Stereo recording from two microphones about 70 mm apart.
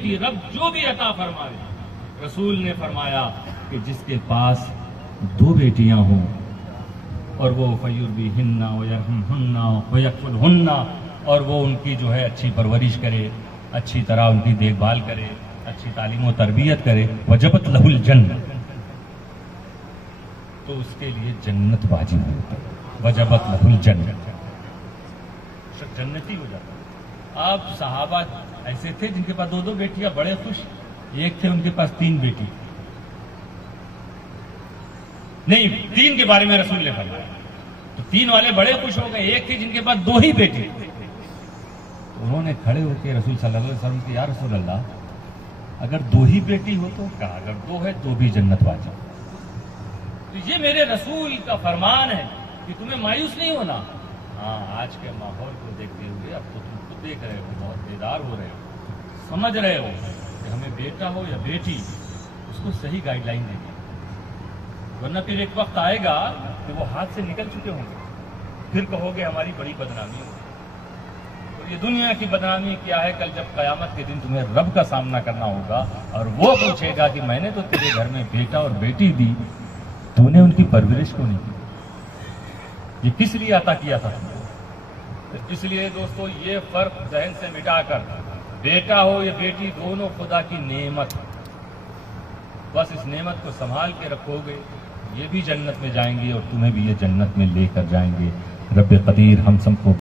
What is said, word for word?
कि रब जो भी अता फरमाए, रसूल ने फरमाया कि जिसके पास दो बेटियां हों और वो फयुर्दिहिन्ना व यरहमहुन्ना व यकफुलहुन्ना, और वो उनकी जो है अच्छी परवरिश करे, अच्छी तरह उनकी देखभाल करे, अच्छी तालीम व तरबियत करे, वजबत लहुल जन्नत, तो उसके लिए जन्नत वाजिब होता है। वजबत लहुल जन्नत, जन्नती हो जाता है। आप सहाबा ऐसे थे जिनके पास दो दो बेटियां, बड़े खुश। एक थे उनके पास तीन बेटी, नहीं तीन के बारे में रसूल ने फरमाया, तो तीन वाले बड़े खुश हो गए। एक थे जिनके पास दो ही बेटी, तो उन्होंने खड़े होकर रसूल सल्लल्लाहु अलैहि वसल्लम से, या रसूल अल्लाह, अगर दो ही बेटी हो तो? कहा अगर दो है तो भी जन्नत वाजिब। तो ये मेरे रसूल का फरमान है कि तुम्हें मायूस नहीं होना। हाँ, आज के माहौल को देखते हुए अब तो तुम खुद देख रहे हो, बहुत बेदार हो रहे हो, समझ रहे हो कि हमें बेटा हो या बेटी, उसको सही गाइडलाइन देनी, वरना फिर एक वक्त आएगा कि वो हाथ से निकल चुके होंगे, फिर कहोगे हमारी बड़ी बदनामी हो। तो ये दुनिया की बदनामी क्या है? कल जब कयामत के दिन तुम्हें रब का सामना करना होगा और वो पूछेगा कि मैंने तो तेरे घर में बेटा और बेटी दी, तूने उनकी परवरिश क्यों नहीं की? ये किस लिए अता किया था तुमको? तो इसलिए दोस्तों ये फर्क जहन से मिटाकर, बेटा हो या बेटी, दोनों खुदा की नेमत, बस इस नेमत को संभाल के रखोगे, ये भी जन्नत में जाएंगे और तुम्हें भी ये जन्नत में लेकर जाएंगे। रब्बे कदीर हम सबको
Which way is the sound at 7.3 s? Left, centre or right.
Left.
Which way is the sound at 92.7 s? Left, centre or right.
Left.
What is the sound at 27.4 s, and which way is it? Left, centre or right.
A man's voice, left.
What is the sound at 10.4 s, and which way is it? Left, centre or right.
A man's voice, left.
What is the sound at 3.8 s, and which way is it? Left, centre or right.
A man's voice, left.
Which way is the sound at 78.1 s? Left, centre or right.
Left.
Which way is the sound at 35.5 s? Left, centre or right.
Left.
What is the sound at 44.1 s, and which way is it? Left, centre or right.
A man's voice, left.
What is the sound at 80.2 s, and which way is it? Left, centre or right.
Speech, left.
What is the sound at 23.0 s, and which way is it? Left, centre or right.
A man's voice, left.